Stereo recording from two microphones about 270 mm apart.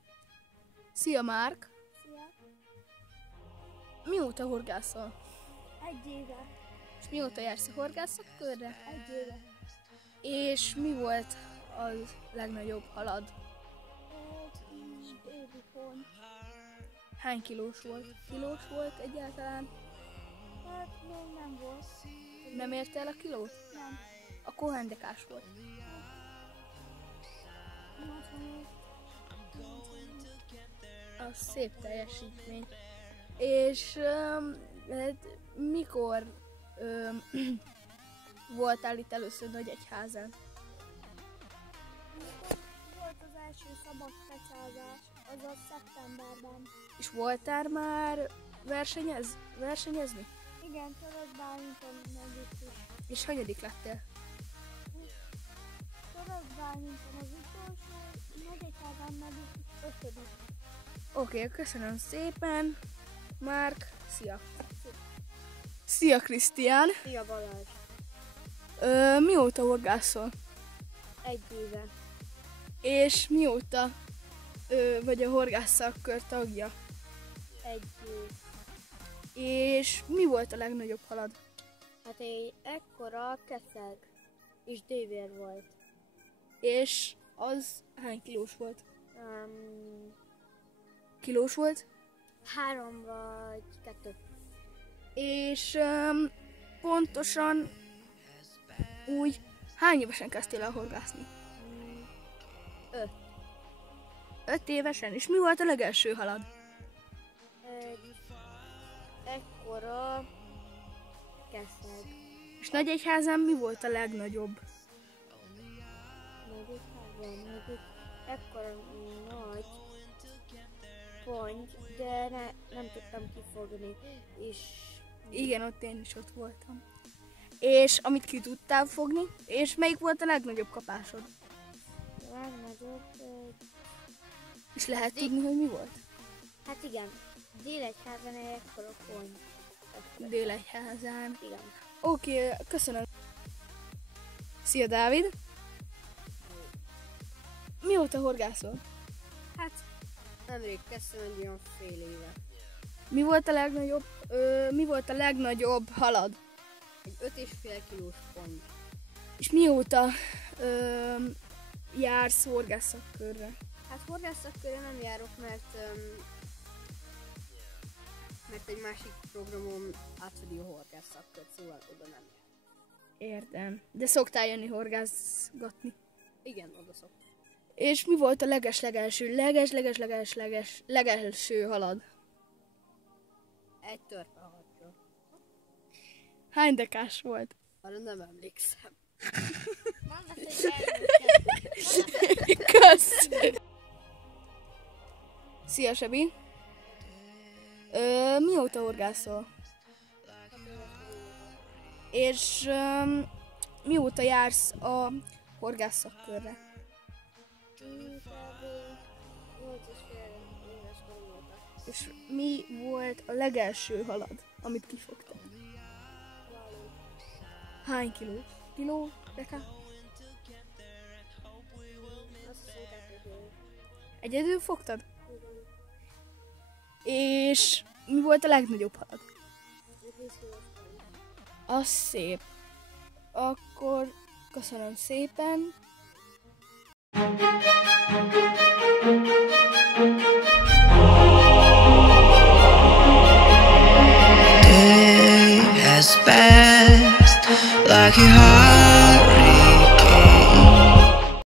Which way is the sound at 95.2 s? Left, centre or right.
Right.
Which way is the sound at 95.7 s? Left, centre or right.
Centre.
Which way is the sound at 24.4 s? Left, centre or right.
Centre.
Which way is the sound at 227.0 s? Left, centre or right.
Centre.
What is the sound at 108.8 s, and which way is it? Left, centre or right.
Music, centre.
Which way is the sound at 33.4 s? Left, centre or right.
Centre.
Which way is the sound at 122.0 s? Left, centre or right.
Centre.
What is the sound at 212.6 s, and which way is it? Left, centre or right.
Speech, centre.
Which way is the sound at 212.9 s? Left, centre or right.
Centre.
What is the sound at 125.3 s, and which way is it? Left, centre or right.
Speech, centre.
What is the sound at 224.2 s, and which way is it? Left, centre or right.
Speech, centre.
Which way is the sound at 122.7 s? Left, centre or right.
Centre.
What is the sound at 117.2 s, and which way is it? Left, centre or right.
Speech, centre.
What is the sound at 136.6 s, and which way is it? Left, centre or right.
Speech, centre.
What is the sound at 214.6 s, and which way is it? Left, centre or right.
Speech, centre.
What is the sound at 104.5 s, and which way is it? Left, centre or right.
Speech, centre.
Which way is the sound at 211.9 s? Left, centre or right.
Centre.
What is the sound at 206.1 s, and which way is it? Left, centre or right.
Speech, centre.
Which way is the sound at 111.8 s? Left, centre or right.
Centre.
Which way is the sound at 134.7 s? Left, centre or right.
Centre.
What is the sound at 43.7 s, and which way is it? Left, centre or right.
Speech, centre.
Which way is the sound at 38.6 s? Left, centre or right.
Centre.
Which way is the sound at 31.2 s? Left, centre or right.
Centre.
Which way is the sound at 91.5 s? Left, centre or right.
Centre.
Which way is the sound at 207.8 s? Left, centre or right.
Centre.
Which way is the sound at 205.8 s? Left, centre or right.
Centre.